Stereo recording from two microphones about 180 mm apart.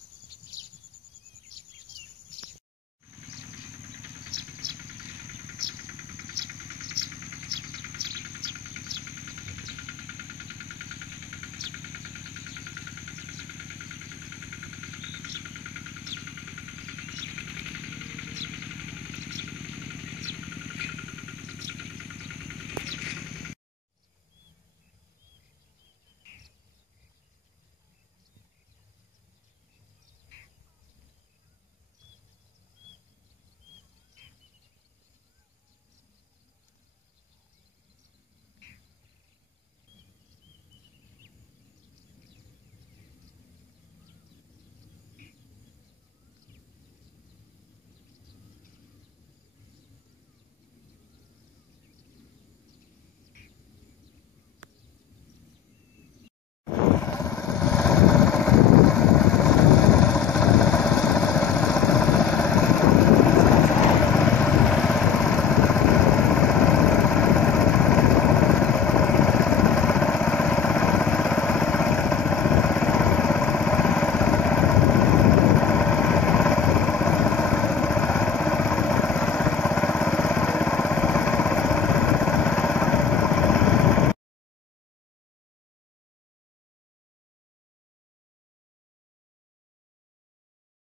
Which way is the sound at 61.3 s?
Centre (ahead or behind).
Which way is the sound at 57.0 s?
20° left (ahead or behind).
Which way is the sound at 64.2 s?
5° left (ahead or behind).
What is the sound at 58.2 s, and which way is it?
Vehicle, centre (ahead or behind).